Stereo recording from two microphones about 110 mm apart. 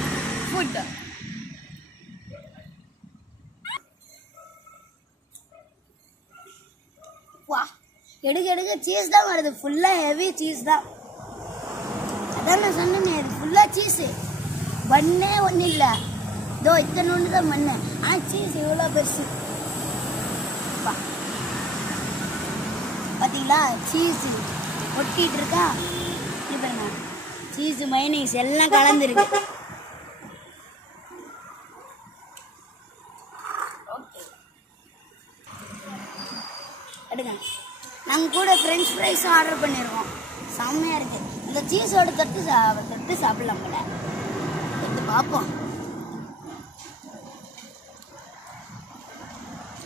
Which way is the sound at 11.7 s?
25° right (ahead or behind).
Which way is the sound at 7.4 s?
25° left (ahead or behind).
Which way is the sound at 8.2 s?
35° left (ahead or behind).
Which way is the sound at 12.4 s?
30° left (ahead or behind).